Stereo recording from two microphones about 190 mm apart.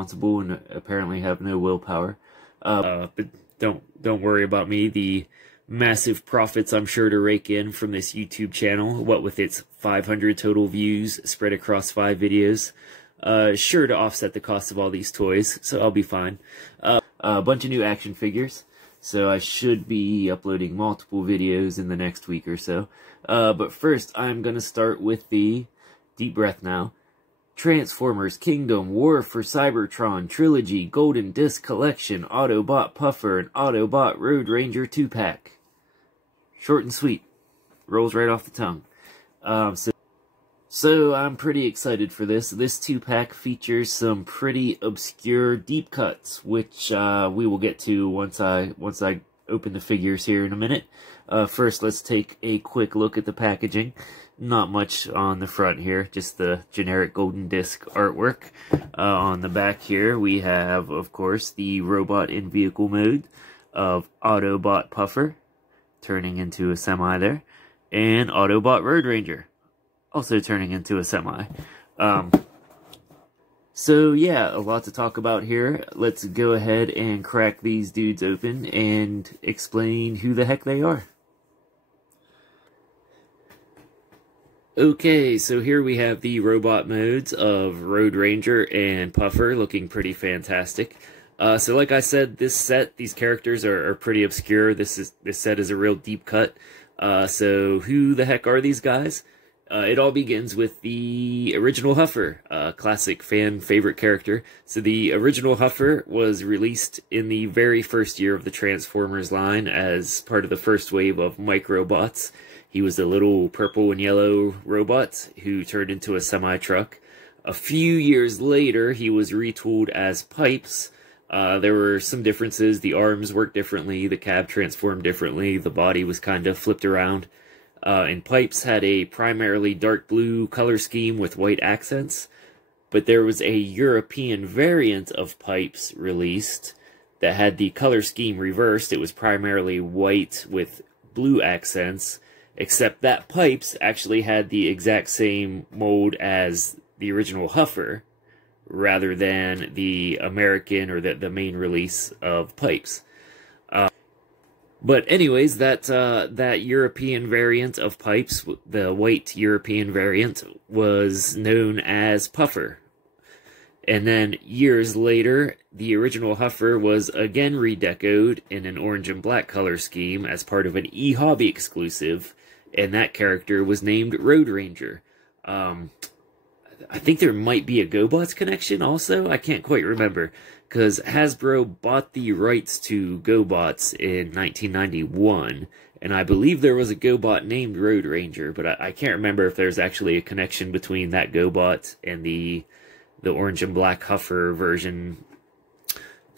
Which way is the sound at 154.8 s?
65° right (ahead or behind).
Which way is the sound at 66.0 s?
15° right (ahead or behind).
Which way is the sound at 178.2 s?
60° right (ahead or behind).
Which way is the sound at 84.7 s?
65° right (ahead or behind).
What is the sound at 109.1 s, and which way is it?
Speech, 65° right (ahead or behind).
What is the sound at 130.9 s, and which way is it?
Speech, 55° right (ahead or behind).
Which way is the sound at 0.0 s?
15° right (ahead or behind).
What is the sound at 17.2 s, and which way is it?
Speech, 20° right (ahead or behind).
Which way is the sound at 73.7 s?
20° right (ahead or behind).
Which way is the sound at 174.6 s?
65° right (ahead or behind).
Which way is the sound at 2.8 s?
55° right (ahead or behind).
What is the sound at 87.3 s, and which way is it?
Speech, 55° right (ahead or behind).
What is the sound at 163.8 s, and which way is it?
Speech, 55° right (ahead or behind).